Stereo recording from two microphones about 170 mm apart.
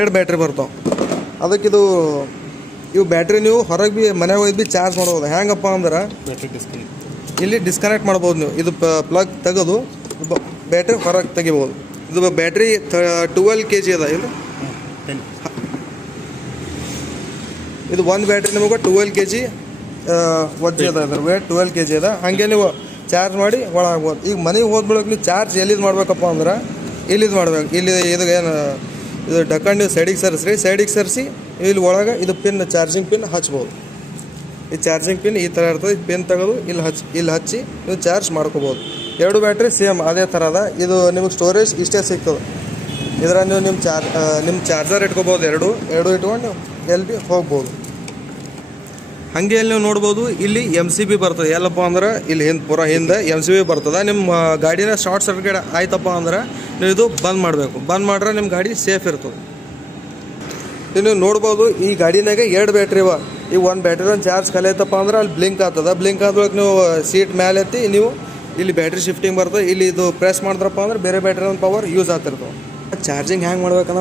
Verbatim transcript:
ಎರಡು ಬ್ಯಾಟ್ರಿ ಬರ್ತಾವೆ. ಅದಕ್ಕೆ ಇದು ಇವು ಬ್ಯಾಟ್ರಿ ನೀವು ಹೊರಗೆ ಭೀ ಮನೆಗೆ ಹೋಗಿ ಭೀ ಚಾರ್ಜ್ ಮಾಡ್ಬೋದು. ಹೆಂಗಪ್ಪ ಅಂದ್ರೆ ಇಲ್ಲಿ ಡಿಸ್ಕನೆಕ್ಟ್ ಮಾಡ್ಬೋದು. ನೀವು ಇದು ಪ್ಲಗ್ ತೆಗೆದು ಬ್ಯಾಟ್ರಿ ಹೊರಗೆ ತೆಗಿಬೋದು. ಇದು ಬ್ಯಾಟ್ರಿ ಟ್ವೆಲ್ವ್ ಕೆ ಜಿ ಅದ. ಇಲ್ಲ ಇದು ಒಂದು ಬ್ಯಾಟ್ರಿ ನಿಮಗೆ ಟ್ವೆಲ್ವ್ ಕೆ ಜಿ ವಜ್ಜೆ ಅದ. ಇದ್ರ ವೇಟ್ ಟ್ವೆಲ್ವ್ ಕೆ ಜಿ ಅದ. ಹಾಗೆ ನೀವು ಚಾರ್ಜ್ ಮಾಡಿ ಒಳಗಾಗ್ಬೋದು. ಈಗ ಮನೆಗೆ ಹೋದ್ಬಿಡೋಕೆ ನೀವು ಚಾರ್ಜ್ ಎಲ್ಲಿದು ಮಾಡ್ಬೇಕಪ್ಪ ಅಂದ್ರೆ ಇಲ್ಲಿದು ಮಾಡ್ಬೇಕು. ಇಲ್ಲಿ ಇದು ಏನು ಇದು ಡಕ್ಕಂಡು ನೀವು ಸೈಡಿಗೆ ಸರಿಸ್ರಿ. ಸೈಡಿಗೆ ಸರಿಸಿ ಇಲ್ಲಿ ಒಳಗೆ ಇದು ಪಿನ್ ಚಾರ್ಜಿಂಗ್ ಪಿನ್ ಹಚ್ಬೋದು. ಈ ಚಾರ್ಜಿಂಗ್ ಪಿನ್ ಈ ಥರ ಇರ್ತದೆ. ಪಿನ್ ತೆಗೆದು ಇಲ್ಲಿ ಹಚ್ಚಿ ಇಲ್ಲಿ ಹಚ್ಚಿ ನೀವು ಚಾರ್ಜ್ ಮಾಡ್ಕೋಬೋದು. ಎರಡು ಬ್ಯಾಟ್ರಿ ಸೇಮ್ ಅದೇ ಥರ ಅದ. ಇದು ನಿಮಗೆ ಸ್ಟೋರೇಜ್ ಇಷ್ಟೇ ಸಿಗ್ತದೆ. ಇದರ ನೀವು ನಿಮ್ಮ ಚಾರ್ಜ್ ನಿಮ್ಮ ಚಾರ್ಜರ್ ಇಟ್ಕೋಬೋದು. ಎರಡು ಎರಡು ಇಟ್ಕೊಂಡು ನೀವು ಎಲ್ಲಿ ಭೀ ಹೋಗ್ಬೋದು. ಹಾಗೆ ಇಲ್ಲಿ ನೀವು ನೋಡ್ಬೋದು ಇಲ್ಲಿ ಎಮ್ ಸಿ ಬಿ ಬರ್ತದೆ. ಎಲ್ಲಪ್ಪ ಅಂದ್ರೆ ಇಲ್ಲಿ ಹಿಂದೆ ಪೂರ ಹಿಂದೆ ಎಮ್ ಸಿ ಬಿ ಬರ್ತದೆ. ನಿಮ್ಮ ಗಾಡಿನ ಶಾರ್ಟ್ ಸರ್ಕ್ಯೂಟ್ ಆಯ್ತಪ್ಪ ಅಂದ್ರೆ ನೀವು ಇದು ಬಂದ್ ಮಾಡಬೇಕು. ಬಂದ್ ಮಾಡ್ರೆ ನಿಮ್ಮ ಗಾಡಿ ಸೇಫ್ ಇರ್ತದೆ. ಇದು ನೀವು ನೋಡ್ಬೋದು ಈ ಗಾಡಿನಾಗೆ ಎರಡು ಬ್ಯಾಟ್ರಿ ಇವ. ಈಗ ಒಂದು ಬ್ಯಾಟ್ರಿ ಒಂದು ಚಾರ್ಜ್ ಖಾಲಿ ಆಯ್ತಪ್ಪ ಅಂದ್ರೆ ಅಲ್ಲಿ ಬ್ಲಿಂಕ್ ಆಗ್ತದೆ. ಬ್ಲಿಂಕ್ ಆದ್ಮೇಲೆ ನೀವು ಸೀಟ್ ಮೇಲೆ ಎತ್ತಿ ನೀವು ಇಲ್ಲಿ ಬ್ಯಾಟ್ರಿ ಶಿಫ್ಟಿಂಗ್ ಬರ್ತದೆ. ಇಲ್ಲಿ ಇದು ಪ್ರೆಸ್ ಮಾಡಿದ್ರಪ್ಪ ಅಂದ್ರೆ ಬೇರೆ ಬ್ಯಾಟ್ರಿ ಒಂದು ಪವರ್ ಯೂಸ್ ಆಗ್ತಿರ್ತವೆ. ಚಾರ್ಜಿಂಗ್ ಹ್ಯಾಂಗೆ ಮಾಡ್ಬೇಕಂದ್ರೆ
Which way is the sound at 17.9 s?
20° left (ahead or behind).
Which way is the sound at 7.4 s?
Centre (ahead or behind).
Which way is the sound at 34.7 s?
15° left (ahead or behind).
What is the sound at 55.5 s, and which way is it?
A man's voice, centre (ahead or behind).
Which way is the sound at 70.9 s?
15° left (ahead or behind).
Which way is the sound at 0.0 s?
Centre (ahead or behind).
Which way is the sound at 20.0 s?
15° left (ahead or behind).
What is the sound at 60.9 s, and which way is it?
A man's voice, centre (ahead or behind).